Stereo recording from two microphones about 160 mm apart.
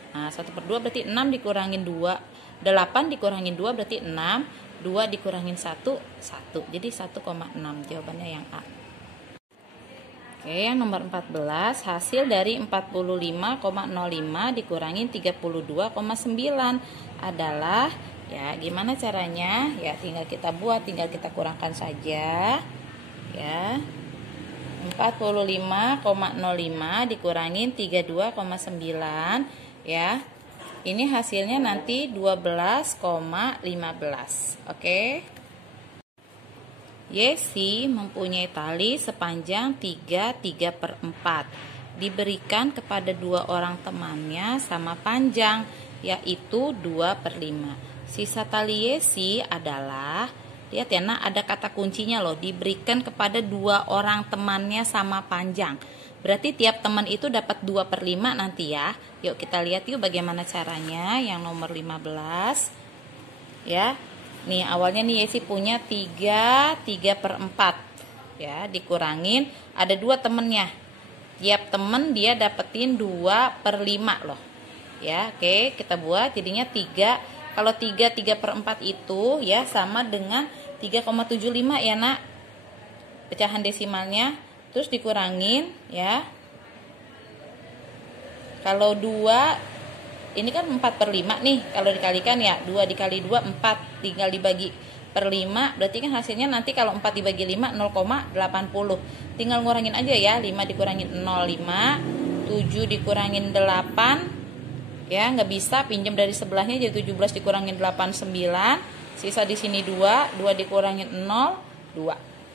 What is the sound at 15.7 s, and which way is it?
A woman's voice, 35° right (ahead or behind).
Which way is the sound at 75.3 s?
5° left (ahead or behind).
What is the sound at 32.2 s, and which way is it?
A woman's voice, 35° right (ahead or behind).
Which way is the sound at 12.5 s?
35° right (ahead or behind).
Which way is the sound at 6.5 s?
35° right (ahead or behind).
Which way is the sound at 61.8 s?
35° right (ahead or behind).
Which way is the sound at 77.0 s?
25° right (ahead or behind).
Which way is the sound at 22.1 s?
55° right (ahead or behind).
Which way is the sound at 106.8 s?
35° right (ahead or behind).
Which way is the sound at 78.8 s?
5° left (ahead or behind).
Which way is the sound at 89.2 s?
30° right (ahead or behind).